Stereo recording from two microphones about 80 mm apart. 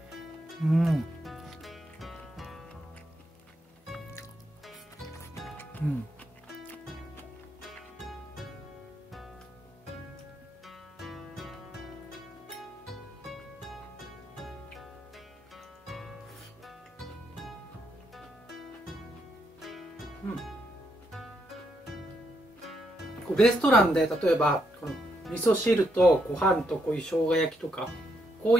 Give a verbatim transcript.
음. 음.うん、こうレストランで例えばこの味噌汁とご飯とこういう生姜焼きとか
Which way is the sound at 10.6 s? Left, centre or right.
Centre.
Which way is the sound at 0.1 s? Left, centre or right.
Centre.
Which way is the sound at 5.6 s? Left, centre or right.
Left.